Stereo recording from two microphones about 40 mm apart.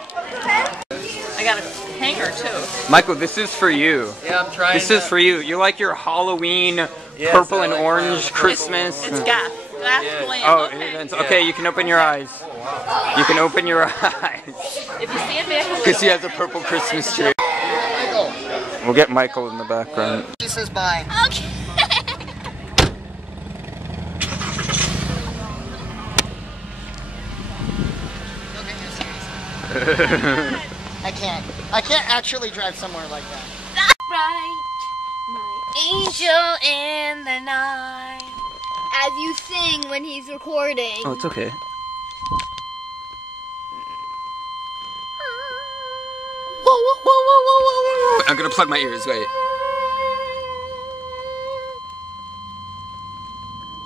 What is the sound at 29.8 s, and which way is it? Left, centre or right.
Speech, centre.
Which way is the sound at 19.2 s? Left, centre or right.
Right.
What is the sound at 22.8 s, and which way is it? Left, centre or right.
Vehicle, centre.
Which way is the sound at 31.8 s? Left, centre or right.
Left.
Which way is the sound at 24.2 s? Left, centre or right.
Right.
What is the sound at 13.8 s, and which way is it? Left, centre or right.
Speech, left.